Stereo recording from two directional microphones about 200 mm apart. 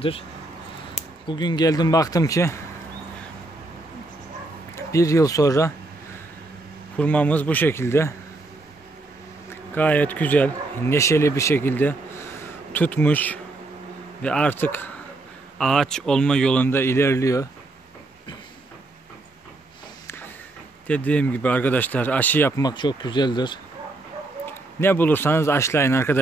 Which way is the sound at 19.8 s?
10° left (ahead or behind).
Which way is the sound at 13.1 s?
10° left (ahead or behind).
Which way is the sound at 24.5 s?
10° left (ahead or behind).